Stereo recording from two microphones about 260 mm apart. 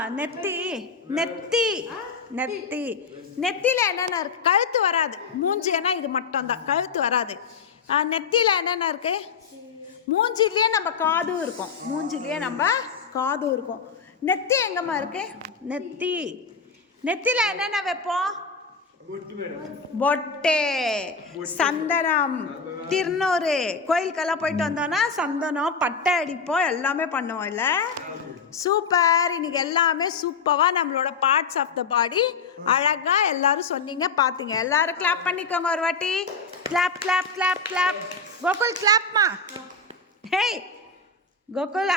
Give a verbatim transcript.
நெத்தி நெத்தி நெத்தி நெத்தியில் என்னென்ன இருக்குது? கழுத்து வராது. மூஞ்சி ஏன்னா இது மட்டும் தான், கழுத்து வராது. நெத்தியில் என்னென்ன இருக்குது? மூஞ்சிலேயே நம்ம காதும் இருக்கும், மூஞ்சிலேயே நம்ம காதும் இருக்கும். நெத்தி எங்கம்மா இருக்கு? நெத்தி. நெத்தியில் என்னென்ன வைப்போம்? பொட்டே, சந்தனம், திருநூறு. கோயிலுக்கெல்லாம் போயிட்டு வந்தோன்னா சந்தனம், பட்டை அடிப்போம், எல்லாமே பண்ணுவோம் இல்லை? சூப்பர். இன்னைக்கு எல்லாமே சூப்பராக நம்மளோட பார்ட்ஸ் ஆஃப் த பாடி அழகாக எல்லாரும் சொன்னீங்க, பார்த்தீங்க. எல்லாரும் கிளாப் பண்ணிக்கோங்க ஒரு வாட்டி. Clap clap clap clap. Gokul கிளாப்மா. ஹே கோகுல்.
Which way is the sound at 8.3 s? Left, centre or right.
Centre.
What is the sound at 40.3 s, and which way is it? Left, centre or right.
A woman's voice, centre.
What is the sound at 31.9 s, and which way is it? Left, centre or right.
A woman's voice, centre.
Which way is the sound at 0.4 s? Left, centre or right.
Centre.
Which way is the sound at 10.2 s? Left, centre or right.
Centre.